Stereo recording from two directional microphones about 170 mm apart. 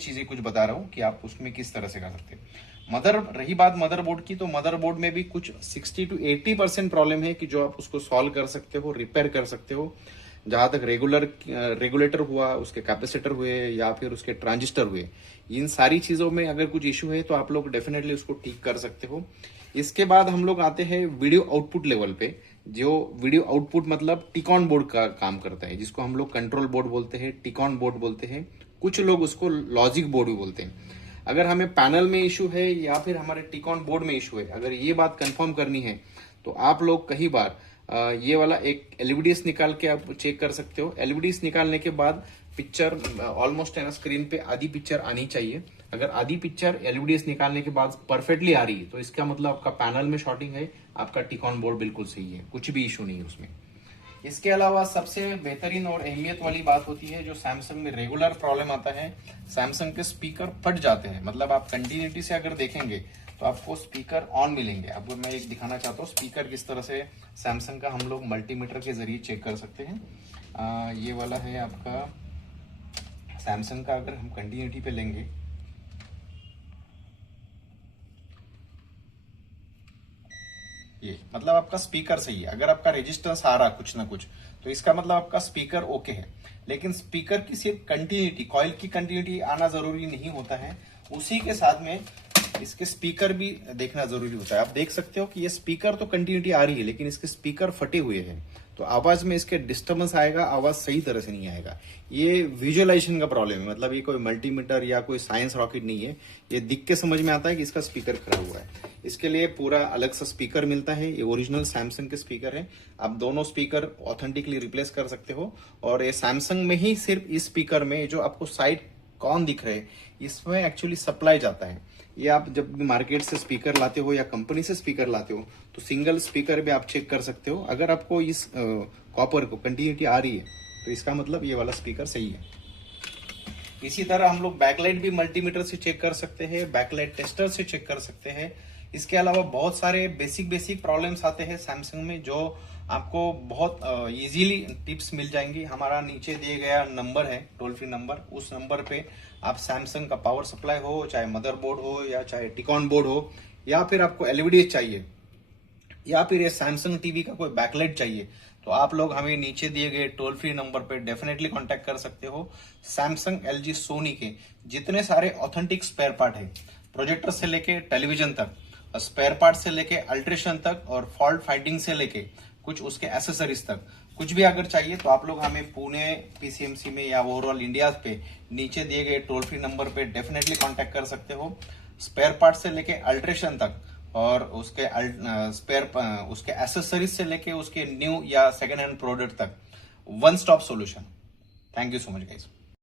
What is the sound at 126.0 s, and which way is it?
Speech, 55° right (ahead or behind).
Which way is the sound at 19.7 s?
40° right (ahead or behind).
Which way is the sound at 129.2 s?
55° right (ahead or behind).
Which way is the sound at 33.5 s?
85° right.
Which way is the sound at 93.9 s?
45° right (ahead or behind).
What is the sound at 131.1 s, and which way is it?
Speech, 45° right (ahead or behind).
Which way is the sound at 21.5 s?
50° right (ahead or behind).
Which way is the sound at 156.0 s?
55° right (ahead or behind).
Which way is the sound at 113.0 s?
40° right (ahead or behind).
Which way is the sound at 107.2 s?
50° right (ahead or behind).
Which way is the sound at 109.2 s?
60° right (ahead or behind).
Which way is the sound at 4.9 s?
35° right (ahead or behind).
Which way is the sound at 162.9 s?
35° right (ahead or behind).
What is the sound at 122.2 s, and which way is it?
Speech, 60° right (ahead or behind).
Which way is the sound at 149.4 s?
40° right (ahead or behind).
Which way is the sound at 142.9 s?
40° right (ahead or behind).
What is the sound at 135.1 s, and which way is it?
Speech, 65° right (ahead or behind).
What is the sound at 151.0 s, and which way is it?
Speech, 40° right (ahead or behind).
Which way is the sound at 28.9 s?
75° right (ahead or behind).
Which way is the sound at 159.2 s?
30° right (ahead or behind).